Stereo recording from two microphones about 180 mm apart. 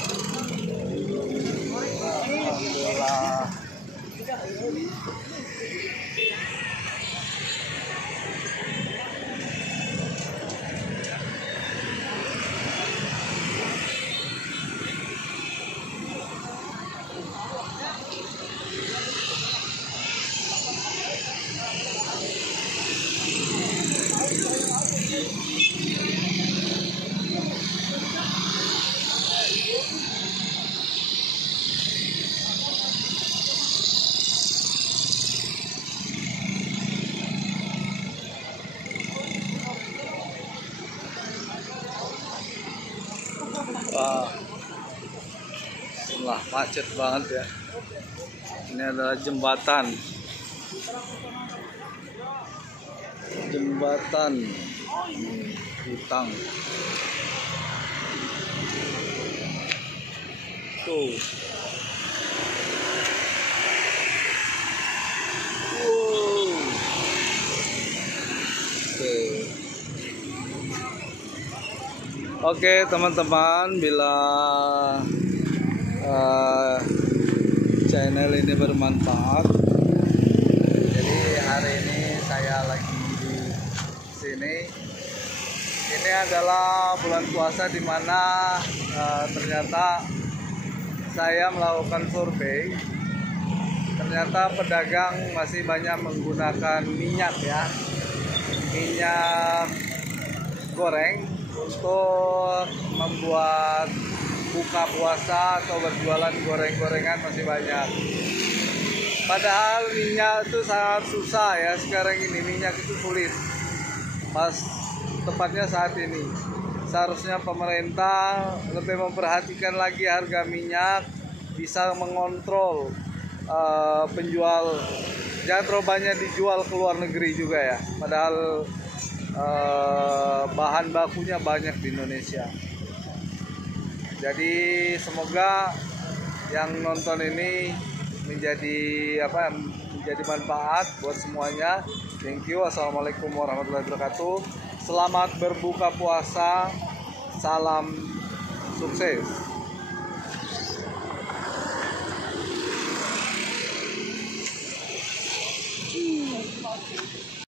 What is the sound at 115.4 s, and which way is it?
Speech, 10° left (ahead or behind).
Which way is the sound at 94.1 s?
10° left (ahead or behind).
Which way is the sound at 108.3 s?
60° left (ahead or behind).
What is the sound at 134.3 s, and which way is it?
Speech, 10° left (ahead or behind).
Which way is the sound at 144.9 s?
10° left (ahead or behind).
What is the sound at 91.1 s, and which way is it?
Speech, 10° left (ahead or behind).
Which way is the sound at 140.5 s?
10° left (ahead or behind).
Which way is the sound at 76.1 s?
25° left (ahead or behind).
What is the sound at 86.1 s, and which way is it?
Speech, 5° left (ahead or behind).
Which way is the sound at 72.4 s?
10° left (ahead or behind).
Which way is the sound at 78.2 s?
55° left (ahead or behind).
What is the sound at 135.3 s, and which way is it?
Speech, 10° left (ahead or behind).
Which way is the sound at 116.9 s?
10° left (ahead or behind).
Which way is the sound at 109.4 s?
10° left (ahead or behind).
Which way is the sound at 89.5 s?
10° left (ahead or behind).